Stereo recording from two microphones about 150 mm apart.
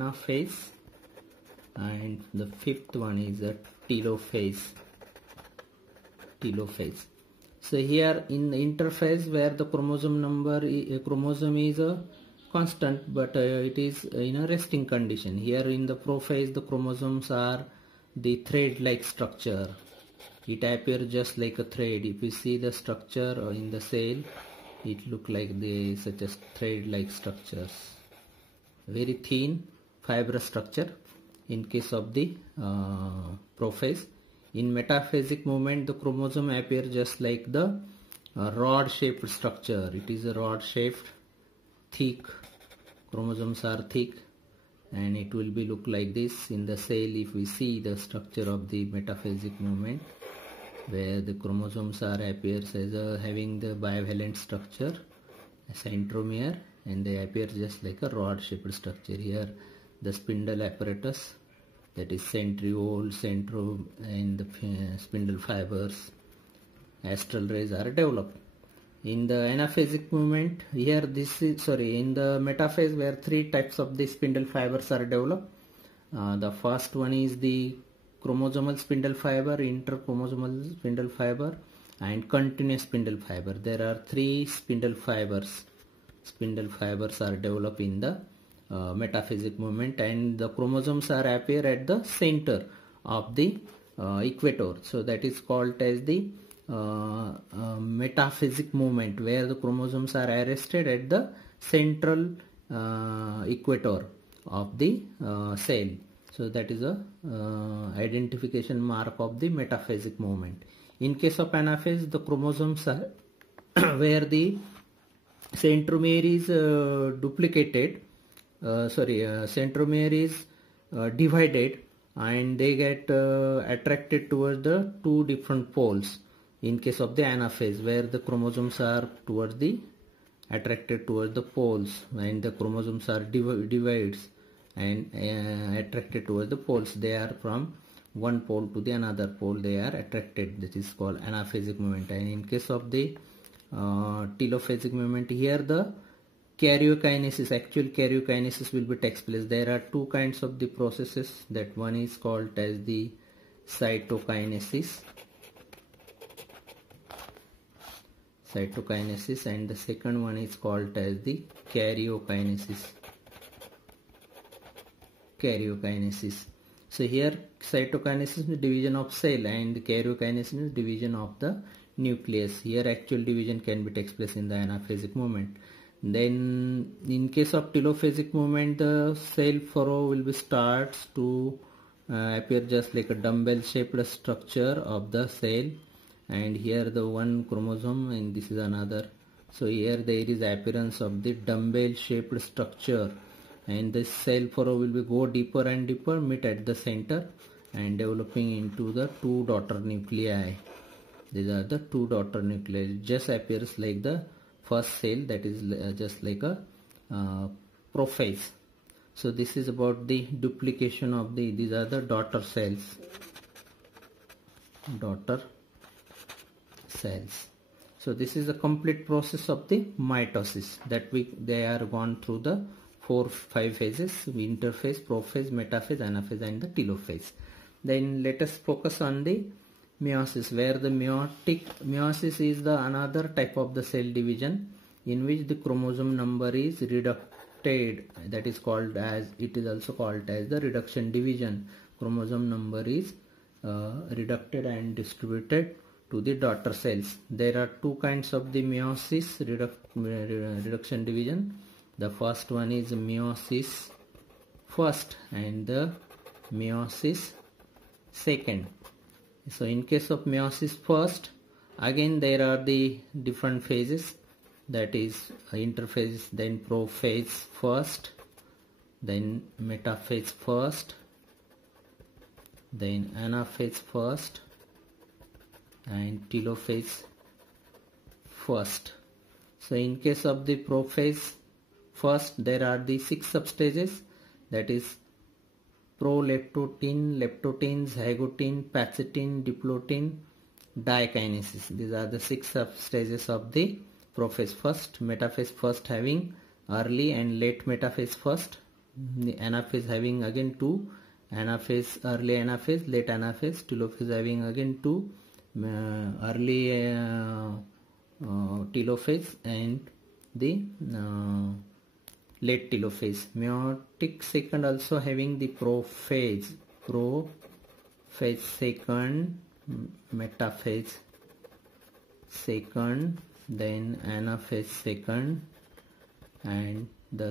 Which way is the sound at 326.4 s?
30° right (ahead or behind).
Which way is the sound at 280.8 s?
30° right (ahead or behind).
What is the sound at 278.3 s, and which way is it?
Speech, 25° right (ahead or behind).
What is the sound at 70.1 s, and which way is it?
Speech, 25° right (ahead or behind).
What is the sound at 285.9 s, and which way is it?
Speech, 25° right (ahead or behind).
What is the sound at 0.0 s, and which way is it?
Speech, 35° right (ahead or behind).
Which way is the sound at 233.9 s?
25° right (ahead or behind).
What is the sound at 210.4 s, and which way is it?
Speech, 30° right (ahead or behind).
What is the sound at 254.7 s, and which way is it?
Speech, 25° right (ahead or behind).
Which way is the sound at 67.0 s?
30° right (ahead or behind).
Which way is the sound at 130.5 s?
30° right (ahead or behind).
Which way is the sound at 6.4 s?
35° right (ahead or behind).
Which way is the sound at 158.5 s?
25° right (ahead or behind).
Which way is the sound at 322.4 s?
25° right (ahead or behind).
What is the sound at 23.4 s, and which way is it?
Speech, 30° right (ahead or behind).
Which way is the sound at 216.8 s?
25° right (ahead or behind).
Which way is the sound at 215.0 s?
25° right (ahead or behind).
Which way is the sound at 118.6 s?
30° right (ahead or behind).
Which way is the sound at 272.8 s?
30° right (ahead or behind).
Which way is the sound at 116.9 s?
30° right (ahead or behind).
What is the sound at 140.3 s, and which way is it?
Speech, 30° right (ahead or behind).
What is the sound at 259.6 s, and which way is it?
Speech, 25° right (ahead or behind).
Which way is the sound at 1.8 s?
35° right (ahead or behind).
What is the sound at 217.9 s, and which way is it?
Speech, 20° right (ahead or behind).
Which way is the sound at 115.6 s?
30° right (ahead or behind).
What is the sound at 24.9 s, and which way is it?
Speech, 30° right (ahead or behind).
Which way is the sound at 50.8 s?
30° right (ahead or behind).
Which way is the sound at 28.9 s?
30° right (ahead or behind).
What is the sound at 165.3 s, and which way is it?
Speech, 25° right (ahead or behind).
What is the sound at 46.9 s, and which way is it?
Speech, 30° right (ahead or behind).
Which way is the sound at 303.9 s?
25° right (ahead or behind).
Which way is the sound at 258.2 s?
30° right (ahead or behind).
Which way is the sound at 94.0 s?
25° right (ahead or behind).